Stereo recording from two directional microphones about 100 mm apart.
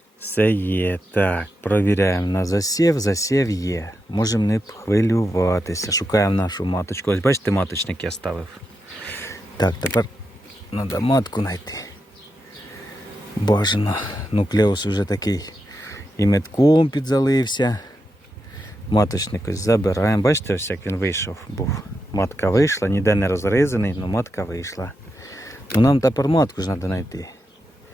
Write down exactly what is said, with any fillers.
Все є. Так, провіряємо на засів. Засів є. Можемо не хвилюватися. Шукаємо нашу маточку. Ось бачите, маточник я ставив. Так, тепер треба матку знайти. Бажано. Нуклеус вже такий і метком підзалився. Маточник ось забираємо. Бачите, ось як він вийшов. Був. Матка вийшла, ніде не розрізаний, але матка вийшла. Ну нам тепер матку ж треба знайти.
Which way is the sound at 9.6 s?
40° left (ahead or behind).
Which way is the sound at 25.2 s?
35° left (ahead or behind).